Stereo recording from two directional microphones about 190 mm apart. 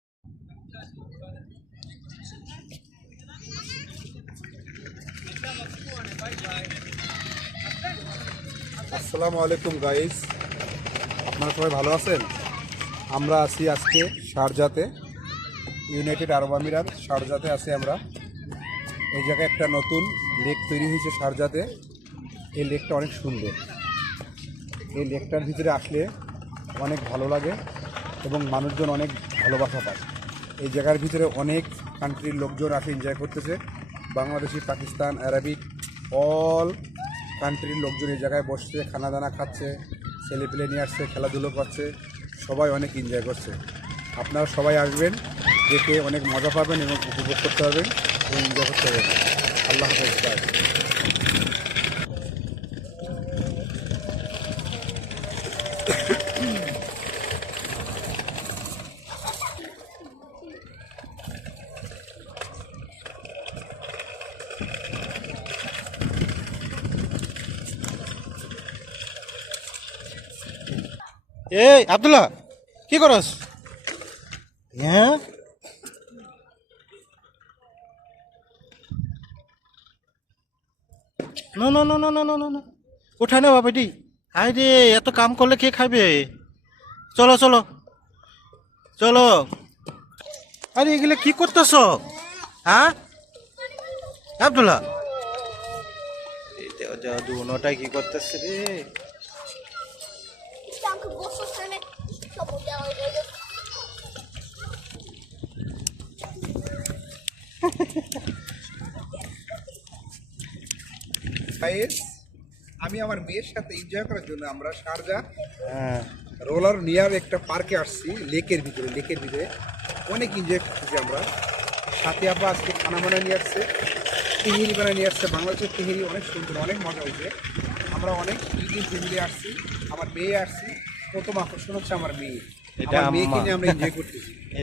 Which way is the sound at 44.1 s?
20° right (ahead or behind).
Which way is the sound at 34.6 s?
15° right (ahead or behind).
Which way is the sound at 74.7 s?
20° left (ahead or behind).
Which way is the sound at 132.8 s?
5° right (ahead or behind).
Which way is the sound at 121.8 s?
30° left (ahead or behind).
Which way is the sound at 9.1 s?
30° right (ahead or behind).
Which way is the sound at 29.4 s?
25° left (ahead or behind).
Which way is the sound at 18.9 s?
15° right (ahead or behind).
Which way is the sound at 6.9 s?
25° right (ahead or behind).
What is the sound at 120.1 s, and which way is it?
Speech, 15° left (ahead or behind).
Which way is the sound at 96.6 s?
5° right (ahead or behind).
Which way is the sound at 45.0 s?
25° right (ahead or behind).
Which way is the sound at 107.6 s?
Centre (ahead or behind).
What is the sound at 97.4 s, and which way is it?
Speech, 5° right (ahead or behind).